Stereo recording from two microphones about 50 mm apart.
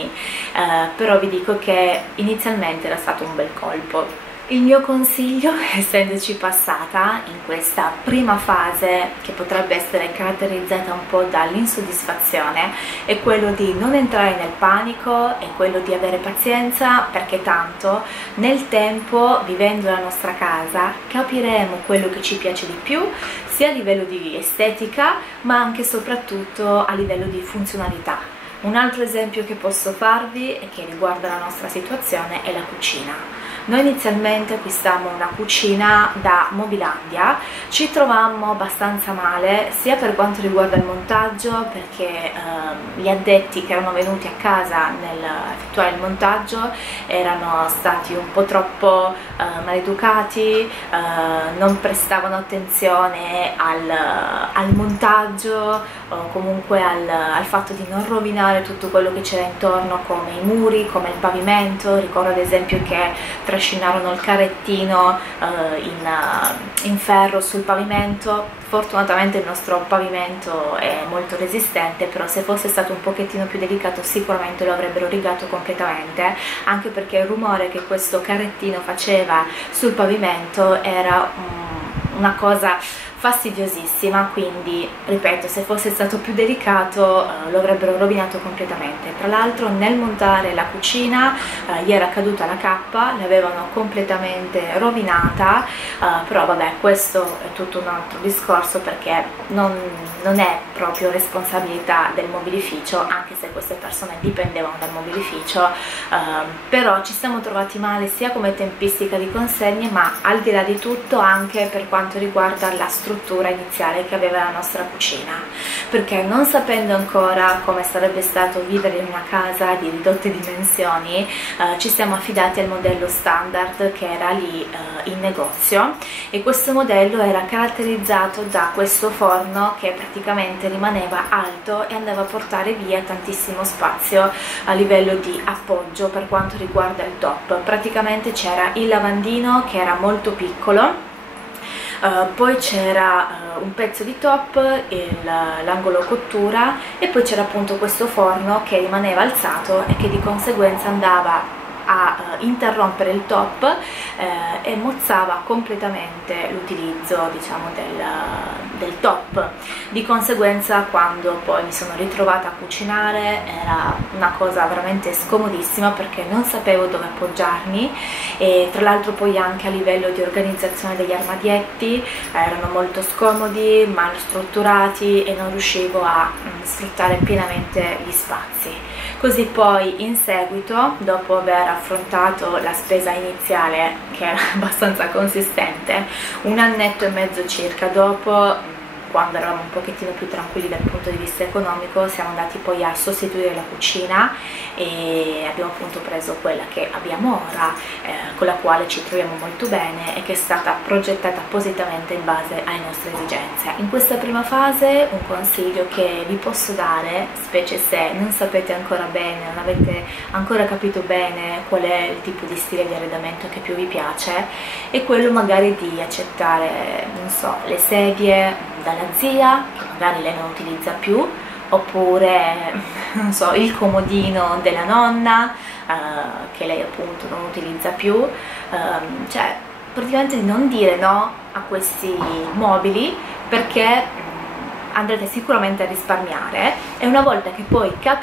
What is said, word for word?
eh, però vi dico che inizialmente era stato un bel colpo. Il mio consiglio, essendoci passata in questa prima fase che potrebbe essere caratterizzata un po' dall'insoddisfazione, è quello di non entrare nel panico, è quello di avere pazienza, perché tanto nel tempo, vivendo la nostra casa, capiremo quello che ci piace di più, sia a livello di estetica ma anche e soprattutto a livello di funzionalità. Un altro esempio che posso farvi e che riguarda la nostra situazione è la cucina. Noi inizialmente acquistammo una cucina da Mobilandia, ci trovammo abbastanza male sia per quanto riguarda il montaggio, perché ehm, gli addetti che erano venuti a casa nel effettuare il montaggio erano stati un po' troppo eh, maleducati, eh, non prestavano attenzione al, al montaggio o comunque al, al fatto di non rovinare tutto quello che c'era intorno, come i muri, come il pavimento. Ricordo ad esempio che trascinarono il carrettino eh, in, uh, in ferro sul pavimento. Fortunatamente il nostro pavimento è molto resistente, però se fosse stato un pochettino più delicato sicuramente lo avrebbero rigato completamente, anche perché il rumore che questo carrettino faceva sul pavimento era um, una cosa fastidiosissima, quindi ripeto, se fosse stato più delicato eh, lo avrebbero rovinato completamente. Tra l'altro nel montare la cucina eh, gli era caduta la cappa, l'avevano completamente rovinata, eh, però vabbè, questo è tutto un altro discorso, perché non, non è proprio responsabilità del mobilificio, anche se queste persone dipendevano dal mobilificio, eh, però ci siamo trovati male sia come tempistica di consegne, ma al di là di tutto anche per quanto riguarda la struttura struttura iniziale che aveva la nostra cucina, perché non sapendo ancora come sarebbe stato vivere in una casa di ridotte dimensioni, eh, ci siamo affidati al modello standard che era lì eh, in negozio, e questo modello era caratterizzato da questo forno che praticamente rimaneva alto e andava a portare via tantissimo spazio a livello di appoggio per quanto riguarda il top. Praticamente c'era il lavandino che era molto piccolo, Uh, poi c'era uh, un pezzo di top, l'angolo cottura, e poi c'era appunto questo forno che rimaneva alzato e che di conseguenza andava a uh, interrompere il top eh, e mozzava completamente l'utilizzo, diciamo, del, del top. Di conseguenza quando poi mi sono ritrovata a cucinare era una cosa veramente scomodissima, perché non sapevo dove appoggiarmi, e tra l'altro poi anche a livello di organizzazione degli armadietti erano molto scomodi, mal strutturati, e non riuscivo a mh, sfruttare pienamente gli spazi. Così poi in seguito, dopo aver affrontato la spesa iniziale che era abbastanza consistente, un annetto e mezzo circa dopo, quando eravamo un pochettino più tranquilli dal punto di vista economico, siamo andati poi a sostituire la cucina e abbiamo appunto preso quella che abbiamo ora, eh, con la quale ci troviamo molto bene e che è stata progettata appositamente in base alle nostre esigenze. In questa prima fase un consiglio che vi posso dare, specie se non sapete ancora bene, non avete ancora capito bene qual è il tipo di stile di arredamento che più vi piace, è quello magari di accettare, non so, le sedie dalla zia, che magari lei non utilizza più, oppure non so, il comodino della nonna uh, che lei appunto non utilizza più, um, cioè praticamente di non dire no a questi mobili, perché andrete sicuramente a risparmiare, e una volta che poi capirete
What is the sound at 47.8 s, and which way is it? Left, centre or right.
Speech, centre.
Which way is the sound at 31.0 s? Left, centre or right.
Centre.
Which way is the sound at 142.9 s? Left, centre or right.
Centre.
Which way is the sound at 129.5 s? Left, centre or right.
Centre.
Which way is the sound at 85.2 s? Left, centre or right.
Centre.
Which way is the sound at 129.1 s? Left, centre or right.
Left.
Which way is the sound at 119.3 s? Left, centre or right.
Centre.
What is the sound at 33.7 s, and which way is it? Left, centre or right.
A woman's voice, centre.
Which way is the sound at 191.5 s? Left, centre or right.
Centre.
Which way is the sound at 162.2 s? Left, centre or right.
Centre.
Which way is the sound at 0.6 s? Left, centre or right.
Centre.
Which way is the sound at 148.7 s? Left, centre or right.
Centre.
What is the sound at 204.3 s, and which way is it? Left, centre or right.
A woman's voice, centre.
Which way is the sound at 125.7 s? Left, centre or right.
Centre.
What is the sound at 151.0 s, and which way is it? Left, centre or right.
Speech, centre.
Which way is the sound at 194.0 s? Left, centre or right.
Centre.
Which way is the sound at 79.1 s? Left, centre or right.
Centre.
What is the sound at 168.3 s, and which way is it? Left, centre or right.
Speech, centre.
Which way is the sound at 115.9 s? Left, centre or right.
Centre.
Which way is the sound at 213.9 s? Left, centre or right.
Centre.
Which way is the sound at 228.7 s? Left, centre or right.
Centre.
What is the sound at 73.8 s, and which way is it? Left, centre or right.
Speech, centre.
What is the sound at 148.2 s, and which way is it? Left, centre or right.
Speech, left.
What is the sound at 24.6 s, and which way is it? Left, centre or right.
A woman's voice, centre.